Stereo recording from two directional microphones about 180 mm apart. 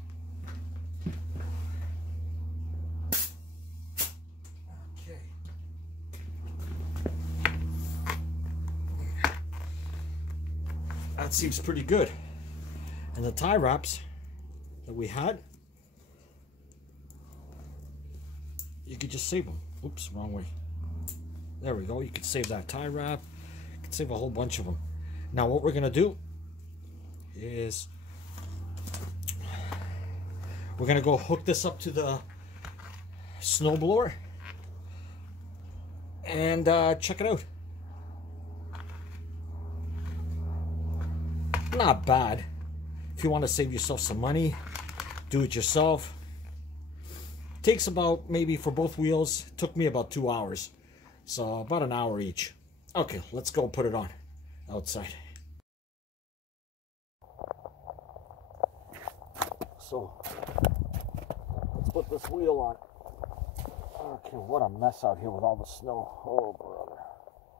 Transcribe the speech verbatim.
Okay. That seems pretty good. And the tie wraps that we had, you could just save them. Oops, wrong way. There we go. You could save that tie wrap. You could save a whole bunch of them. Now what we're going to do is we're going to go hook this up to the snowblower and uh, check it out. Not bad. If you want to save yourself some money, do it yourself. Takes about, maybe for both wheels, took me about two hours. So about an hour each. Okay, let's go put it on outside. So, let's put this wheel on. Okay, what a mess out here with all the snow. Oh, brother.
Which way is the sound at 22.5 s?
35° left (ahead or behind).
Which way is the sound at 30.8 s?
40° left (ahead or behind).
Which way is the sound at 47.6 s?
25° left (ahead or behind).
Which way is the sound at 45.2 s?
25° left (ahead or behind).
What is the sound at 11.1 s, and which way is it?
Speech, 55° left (ahead or behind).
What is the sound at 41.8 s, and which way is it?
Speech, 25° left (ahead or behind).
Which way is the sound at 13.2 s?
40° left (ahead or behind).